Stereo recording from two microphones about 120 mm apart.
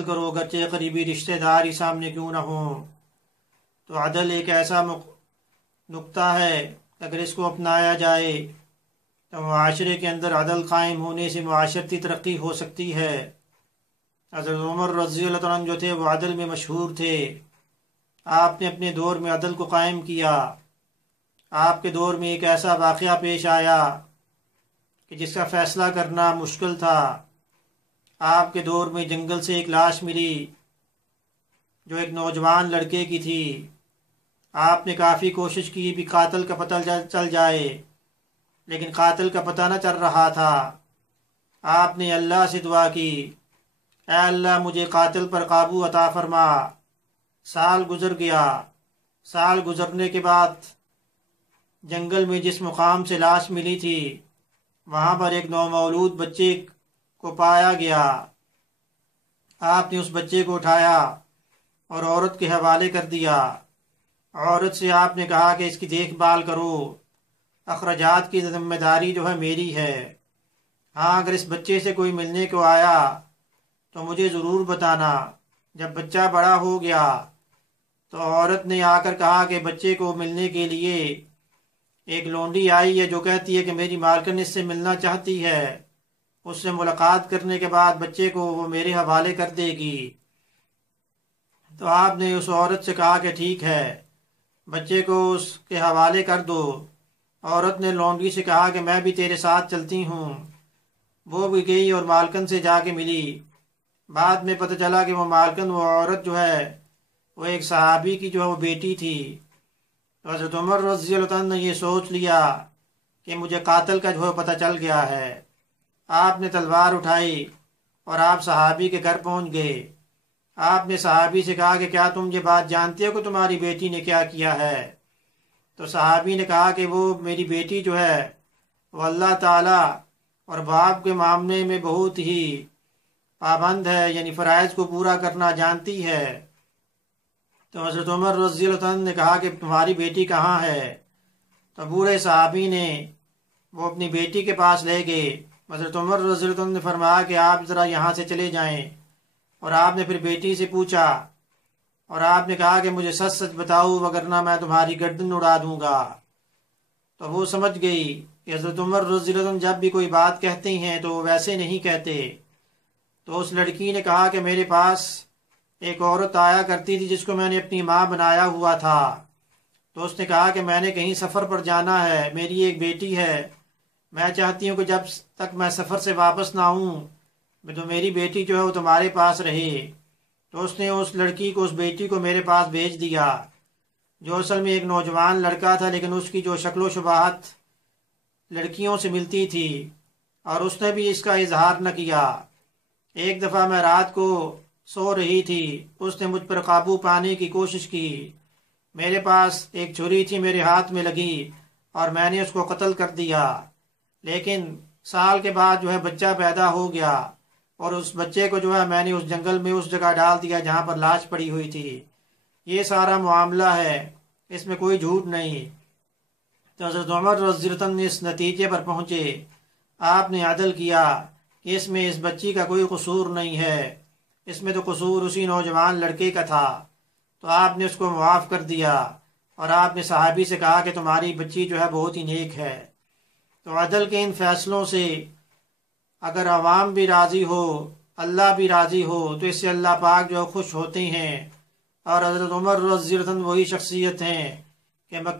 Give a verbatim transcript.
करो अगरचे करीबी रिश्तेदार ही सामने क्यों ना हो। तो अदल एक ऐसा नुक्ता है अगर इसको अपनाया जाए तो मुआशरे के अंदर अदल कायम होने से मुआशरती तरक्की हो सकती है। हज़रत उमर रज़ियल्लाहु अन्हु जो थे वो अदल में मशहूर थे। आपने अपने दौर में अदल को कायम किया। आपके दौर में एक ऐसा वाक़या पेश आया कि जिसका फ़ैसला करना मुश्किल था। आपके दौर में जंगल से एक लाश मिली जो एक नौजवान लड़के की थी। आपने काफ़ी कोशिश की भी कातिल का पता चल जाए, लेकिन कातिल का पता न चल रहा था। आपने अल्लाह से दुआ की, ऐ अल्लाह मुझे कातिल पर काबू अता फरमा। साल गुज़र गया। साल गुज़रने के बाद जंगल में जिस मुकाम से लाश मिली थी वहाँ पर एक नौमौलूद बच्चे को पाया गया। आपने उस बच्चे को उठाया और औरत के हवाले कर दिया। औरत से आपने कहा कि इसकी देखभाल करो, अखराजात की जिम्मेदारी जो है मेरी है। हाँ, अगर इस बच्चे से कोई मिलने को आया तो मुझे ज़रूर बताना। जब बच्चा बड़ा हो गया तो औरत ने आकर कहा कि बच्चे को मिलने के लिए एक लोंडी आई है जो कहती है कि मेरी मालकिन इससे मिलना चाहती है। उससे मुलाकात करने के बाद बच्चे को वो मेरे हवाले कर देगी। तो आपने उस औरत से कहा कि ठीक है, बच्चे को उसके हवाले कर दो। औरत ने लौंडी से कहा कि मैं भी तेरे साथ चलती हूँ। वो भी गई और मालकिन से जाके मिली। बाद में पता चला कि वो मालकिन, वो औरत जो है वो एक सहाबी की जो है वो बेटी थी। तो हज़रत उमर रज़ियल्लाहु अन्हु ने ये सोच लिया कि मुझे कातिल का जो है पता चल गया है। आपने तलवार उठाई और आप सहाबी के घर पहुंच गए। आपने सहाबी से कहा कि क्या तुम ये बात जानते हो कि तुम्हारी बेटी ने क्या किया है? तो सहाबी ने कहा कि वो मेरी बेटी जो है वो अल्लाह ताला और बाप के मामले में बहुत ही पाबंद है, यानी फ़राइज़ को पूरा करना जानती है। तो हज़रत उमर रज़ियल्लाहु अन्हु ने कहा कि तुम्हारी बेटी कहाँ है? तो बूढ़े सहाबी ने वो अपनी बेटी के पास ले गए। हज़रत उमर रज़ियल्लाहु अन्हु ने फरमाया कि आप ज़रा यहाँ से चले जाएं। और आपने फिर बेटी से पूछा और आपने कहा कि मुझे सच सच बताओ वगरना मैं तुम्हारी गर्दन उड़ा दूँगा। तो वो समझ गई कि हज़रत उमर रज़ियल्लाहु अन्हु जब भी कोई बात कहते हैं तो वैसे नहीं कहते। तो उस लड़की ने कहा कि मेरे पास एक औरत आया करती थी जिसको मैंने अपनी माँ बनाया हुआ था। तो उसने कहा कि मैंने कहीं सफ़र पर जाना है, मेरी एक बेटी है, मैं चाहती हूँ कि जब तक मैं सफ़र से वापस ना आऊँ तो मेरी बेटी जो है वो तुम्हारे पास रहे। तो उसने उस लड़की को, उस बेटी को मेरे पास भेज दिया, जो असल में एक नौजवान लड़का था, लेकिन उसकी जो शक्ल व शुबाहत लड़कियों से मिलती थी और उसने भी इसका इजहार न किया। एक दफ़ा मैं रात को सो रही थी, उसने मुझ पर काबू पाने की कोशिश की। मेरे पास एक छुरी थी, मेरे हाथ में लगी और मैंने उसको कत्ल कर दिया। लेकिन साल के बाद जो है बच्चा पैदा हो गया और उस बच्चे को जो है मैंने उस जंगल में उस जगह डाल दिया जहाँ पर लाश पड़ी हुई थी। ये सारा मामला है, इसमें कोई झूठ नहीं। तो हज़रत उमर रज़ियल्लाहु अन्हु इस नतीजे पर पहुँचे, आपने अदल किया कि इसमें इस बच्ची का कोई कसूर नहीं है, इसमें तो कसूर उसी नौजवान लड़के का था। तो आपने उसको मुआफ़ कर दिया और आपने सहाबी से कहा कि तुम्हारी बच्ची जो है बहुत ही नेक है। तो अदल के इन फैसलों से अगर अवाम भी राज़ी हो, अल्लाह भी राज़ी हो, तो इससे अल्लाह पाक जो खुश होते हैं। और हज़रत उमर रज़ियल्लाहु अन्हु वही शख्सियत हैं कि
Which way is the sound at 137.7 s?
35° right (ahead or behind).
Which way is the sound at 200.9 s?
35° right (ahead or behind).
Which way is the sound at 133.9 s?
40° right (ahead or behind).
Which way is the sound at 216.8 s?
40° right (ahead or behind).